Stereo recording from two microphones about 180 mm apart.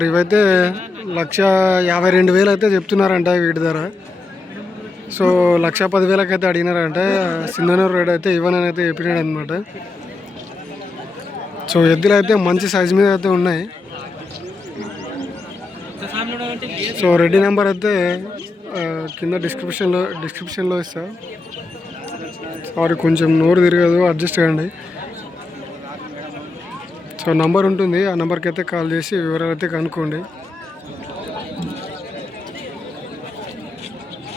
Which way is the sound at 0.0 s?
10° right (ahead or behind).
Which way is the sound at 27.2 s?
Centre (ahead or behind).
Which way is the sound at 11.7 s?
Centre (ahead or behind).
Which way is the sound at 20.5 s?
20° right (ahead or behind).